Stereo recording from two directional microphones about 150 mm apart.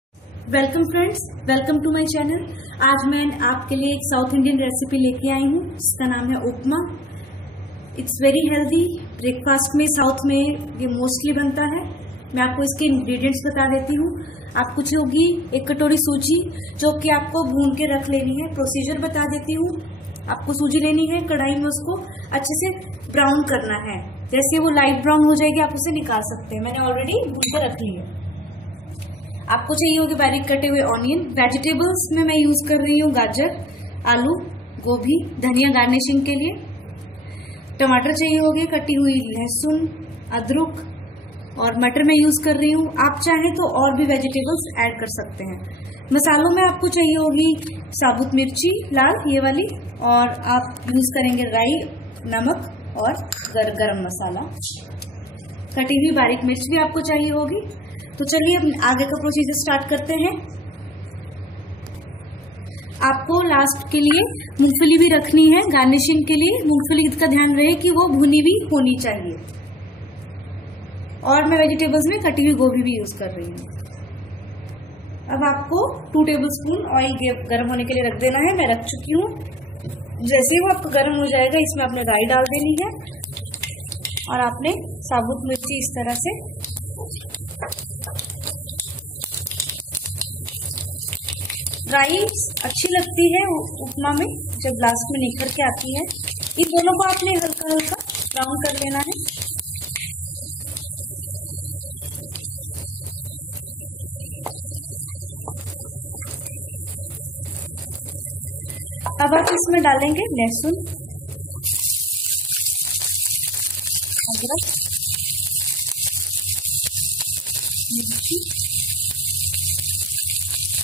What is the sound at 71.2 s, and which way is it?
A woman's voice, 90° left.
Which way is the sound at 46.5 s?
90° left.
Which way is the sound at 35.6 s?
90° left.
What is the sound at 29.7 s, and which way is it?
A woman's voice, 70° left (ahead or behind).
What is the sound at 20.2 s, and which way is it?
A woman's voice, 65° left (ahead or behind).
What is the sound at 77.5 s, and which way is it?
A woman's voice, 60° left (ahead or behind).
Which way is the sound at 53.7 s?
90° left.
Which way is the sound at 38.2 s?
90° left.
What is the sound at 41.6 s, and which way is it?
A woman's voice, 90° left.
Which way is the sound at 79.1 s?
25° left (ahead or behind).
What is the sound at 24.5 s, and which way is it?
A woman's voice, 65° left (ahead or behind).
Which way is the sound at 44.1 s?
80° left.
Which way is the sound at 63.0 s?
85° left.